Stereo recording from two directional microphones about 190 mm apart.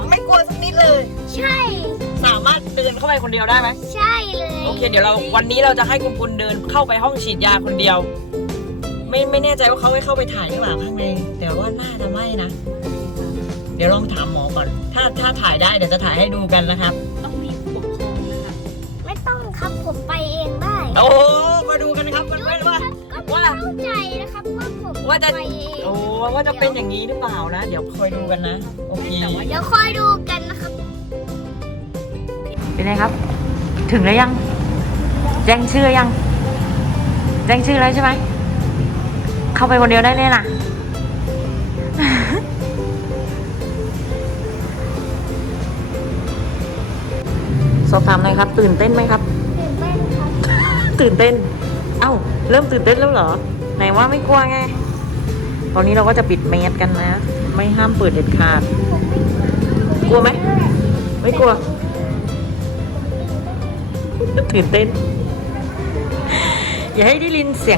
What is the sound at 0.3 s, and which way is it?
Music, 40° left (ahead or behind).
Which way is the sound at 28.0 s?
35° left (ahead or behind).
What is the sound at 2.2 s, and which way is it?
Music, 40° left (ahead or behind).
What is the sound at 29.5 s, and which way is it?
Speech, 5° right (ahead or behind).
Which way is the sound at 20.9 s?
35° left (ahead or behind).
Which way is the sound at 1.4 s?
10° right (ahead or behind).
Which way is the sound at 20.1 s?
10° right (ahead or behind).